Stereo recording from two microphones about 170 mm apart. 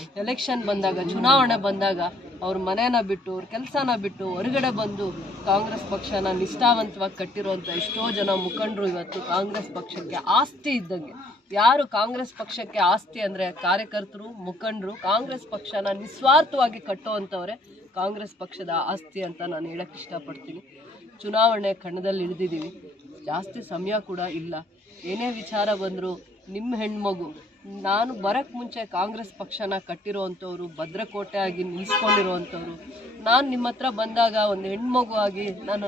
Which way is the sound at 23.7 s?
10° right (ahead or behind).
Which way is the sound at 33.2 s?
5° right (ahead or behind).